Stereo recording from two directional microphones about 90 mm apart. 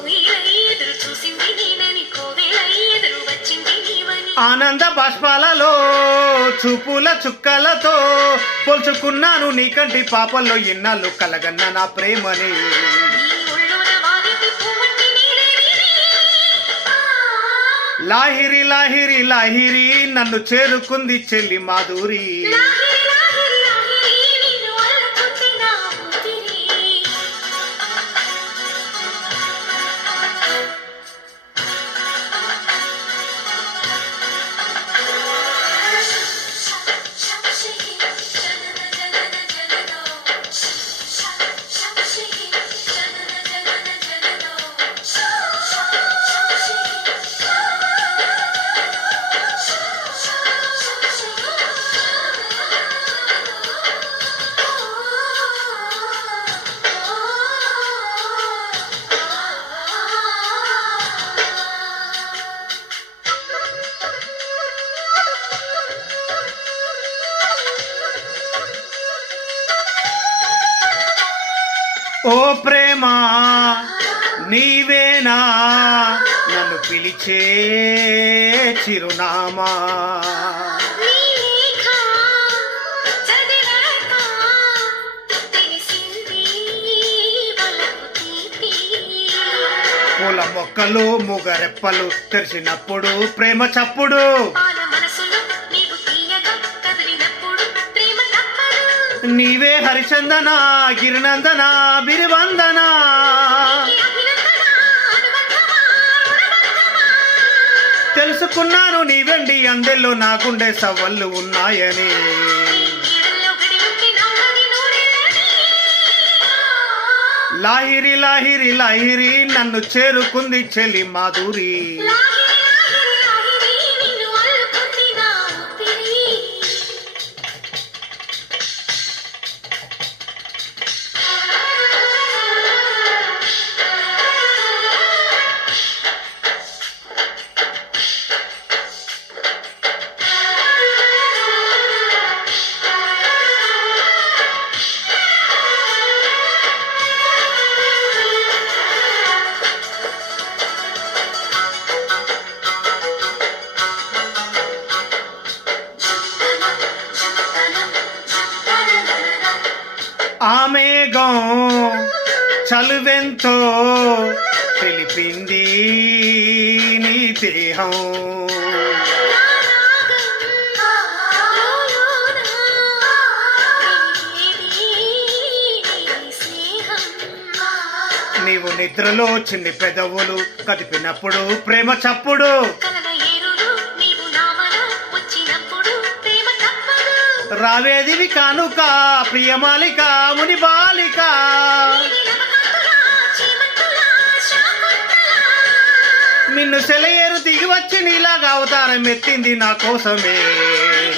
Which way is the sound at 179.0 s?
30° left (ahead or behind).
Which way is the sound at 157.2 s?
20° left (ahead or behind).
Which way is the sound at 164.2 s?
20° left (ahead or behind).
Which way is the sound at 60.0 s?
15° left (ahead or behind).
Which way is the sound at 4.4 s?
30° left (ahead or behind).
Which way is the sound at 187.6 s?
30° left (ahead or behind).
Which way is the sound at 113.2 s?
5° left (ahead or behind).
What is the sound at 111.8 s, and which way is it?
Music, 30° left (ahead or behind).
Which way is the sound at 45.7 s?
15° left (ahead or behind).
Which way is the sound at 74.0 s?
10° left (ahead or behind).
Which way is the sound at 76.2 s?
15° left (ahead or behind).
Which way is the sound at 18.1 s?
25° left (ahead or behind).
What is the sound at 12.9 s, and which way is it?
Music, 10° left (ahead or behind).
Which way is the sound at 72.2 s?
35° left (ahead or behind).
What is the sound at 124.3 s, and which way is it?
Music, 25° left (ahead or behind).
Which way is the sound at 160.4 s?
30° left (ahead or behind).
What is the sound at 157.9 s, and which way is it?
Music, 30° left (ahead or behind).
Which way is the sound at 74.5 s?
30° left (ahead or behind).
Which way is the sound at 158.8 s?
10° left (ahead or behind).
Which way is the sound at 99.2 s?
35° left (ahead or behind).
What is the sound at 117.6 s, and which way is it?
Speech, 25° left (ahead or behind).